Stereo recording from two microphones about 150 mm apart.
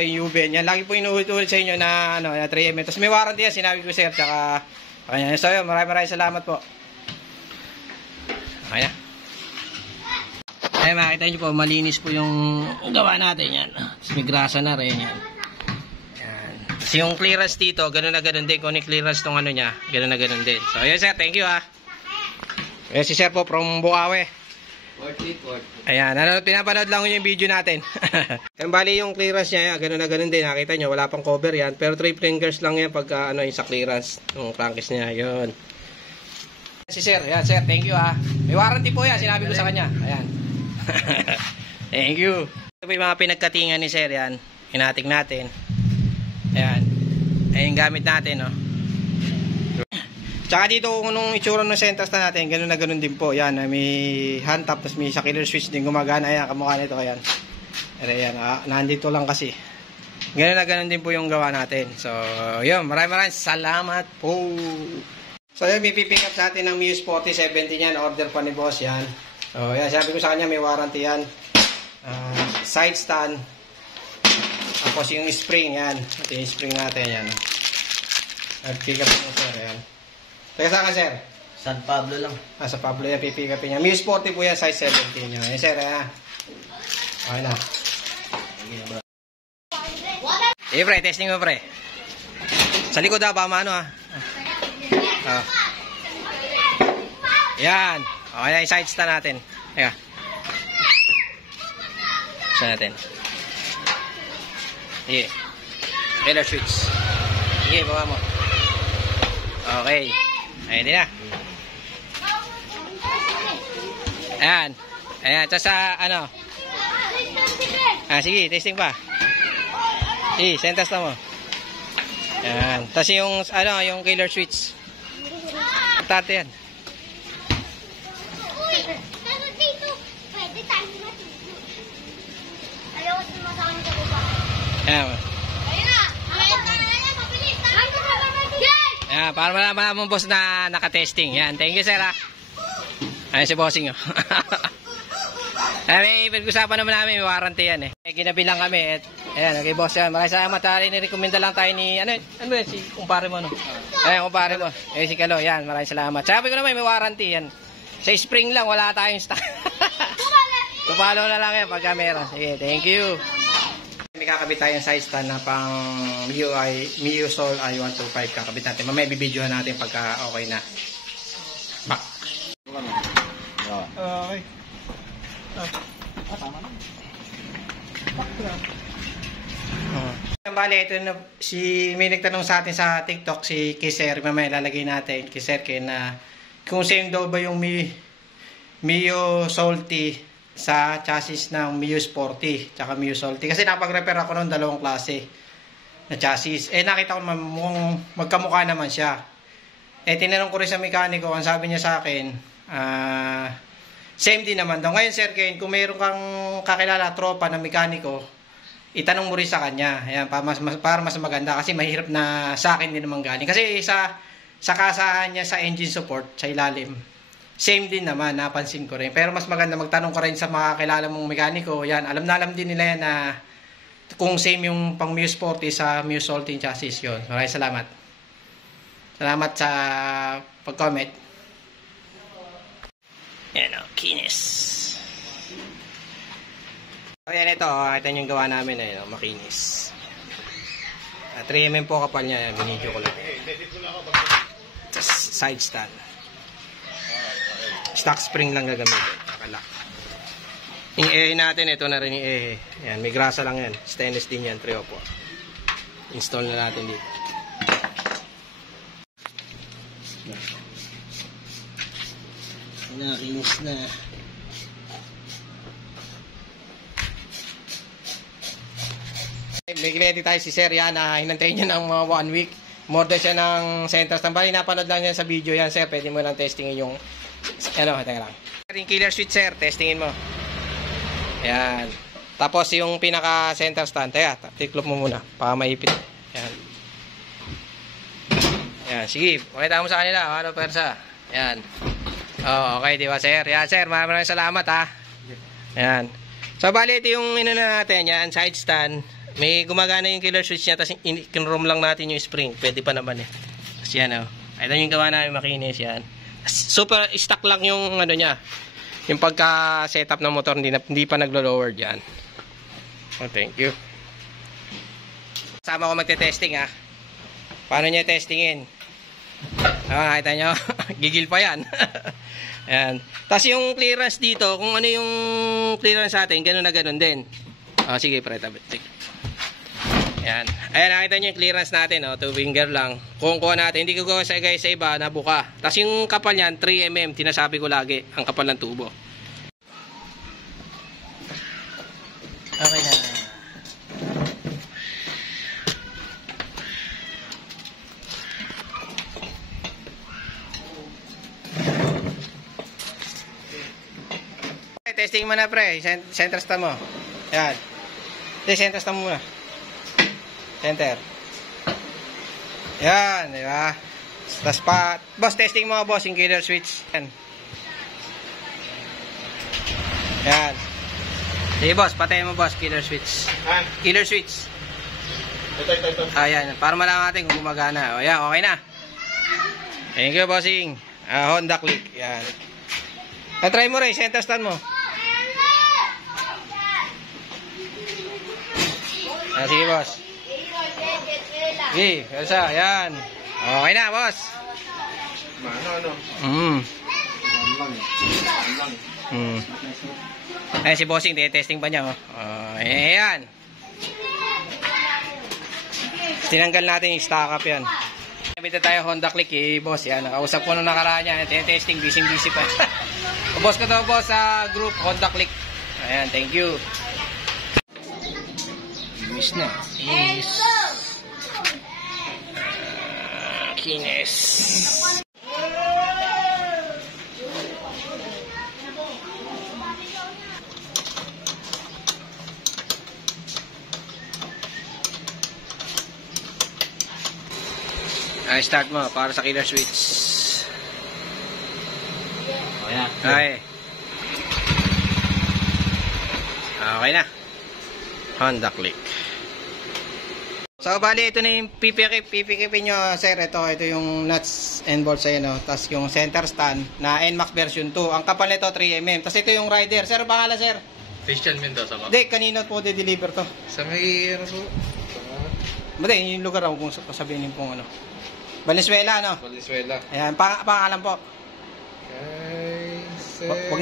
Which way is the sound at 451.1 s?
10° right (ahead or behind).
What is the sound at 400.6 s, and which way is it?
A man's voice, centre (ahead or behind).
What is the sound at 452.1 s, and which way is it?
A man's voice, 10° left (ahead or behind).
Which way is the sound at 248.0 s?
20° left (ahead or behind).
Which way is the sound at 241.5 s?
20° left (ahead or behind).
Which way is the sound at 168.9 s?
10° left (ahead or behind).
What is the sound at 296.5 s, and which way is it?
A man's voice, 25° right (ahead or behind).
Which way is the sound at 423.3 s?
5° left (ahead or behind).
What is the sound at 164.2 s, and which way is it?
Speech, 20° left (ahead or behind).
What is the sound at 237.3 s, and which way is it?
Speech, 20° left (ahead or behind).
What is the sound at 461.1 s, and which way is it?
Speech, 25° right (ahead or behind).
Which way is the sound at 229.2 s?
Centre (ahead or behind).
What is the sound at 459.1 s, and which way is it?
A man's voice, 30° left (ahead or behind).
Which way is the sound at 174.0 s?
5° right (ahead or behind).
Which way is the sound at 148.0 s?
15° left (ahead or behind).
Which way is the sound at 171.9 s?
10° left (ahead or behind).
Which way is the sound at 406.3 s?
15° right (ahead or behind).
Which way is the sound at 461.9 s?
20° left (ahead or behind).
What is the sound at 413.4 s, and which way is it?
A man's voice, 15° left (ahead or behind).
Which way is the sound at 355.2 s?
Centre (ahead or behind).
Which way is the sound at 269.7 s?
20° left (ahead or behind).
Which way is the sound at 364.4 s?
10° right (ahead or behind).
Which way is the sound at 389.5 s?
5° right (ahead or behind).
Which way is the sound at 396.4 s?
Centre (ahead or behind).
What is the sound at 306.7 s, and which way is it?
Speech, 40° right (ahead or behind).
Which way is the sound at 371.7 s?
Centre (ahead or behind).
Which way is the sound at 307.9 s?
35° right (ahead or behind).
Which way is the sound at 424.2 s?
15° left (ahead or behind).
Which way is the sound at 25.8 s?
15° right (ahead or behind).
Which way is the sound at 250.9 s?
10° left (ahead or behind).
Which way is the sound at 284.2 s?
10° right (ahead or behind).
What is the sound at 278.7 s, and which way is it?
Speech, centre (ahead or behind).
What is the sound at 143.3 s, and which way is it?
Speech, 5° right (ahead or behind).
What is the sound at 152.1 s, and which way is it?
Speech, 5° left (ahead or behind).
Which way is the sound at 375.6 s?
Centre (ahead or behind).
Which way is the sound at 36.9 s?
25° left (ahead or behind).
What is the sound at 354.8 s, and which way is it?
Music, centre (ahead or behind).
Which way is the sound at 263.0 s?
25° left (ahead or behind).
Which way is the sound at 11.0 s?
35° right (ahead or behind).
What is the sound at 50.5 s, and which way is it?
A man's voice, 10° left (ahead or behind).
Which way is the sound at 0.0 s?
15° left (ahead or behind).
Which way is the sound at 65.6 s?
15° left (ahead or behind).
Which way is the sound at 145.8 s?
15° right (ahead or behind).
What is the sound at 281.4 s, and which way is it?
Speech, centre (ahead or behind).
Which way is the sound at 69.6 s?
25° left (ahead or behind).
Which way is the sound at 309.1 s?
20° right (ahead or behind).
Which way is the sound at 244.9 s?
20° left (ahead or behind).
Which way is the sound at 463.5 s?
25° right (ahead or behind).